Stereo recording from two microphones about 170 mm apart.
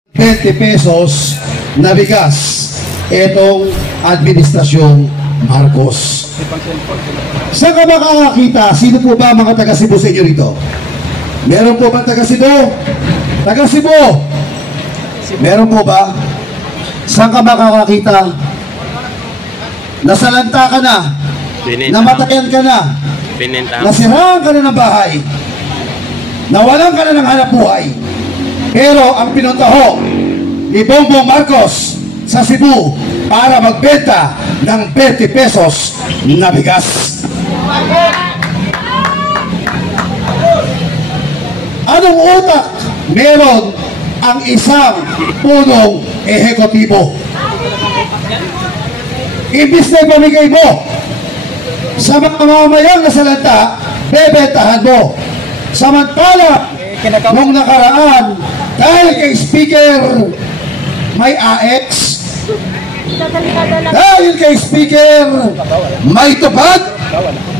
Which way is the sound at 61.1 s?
45° left (ahead or behind).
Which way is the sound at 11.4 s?
45° left (ahead or behind).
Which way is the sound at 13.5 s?
45° left (ahead or behind).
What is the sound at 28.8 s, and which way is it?
A man's voice, 45° left (ahead or behind).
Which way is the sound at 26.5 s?
40° left (ahead or behind).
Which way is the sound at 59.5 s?
45° left (ahead or behind).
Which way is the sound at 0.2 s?
45° left (ahead or behind).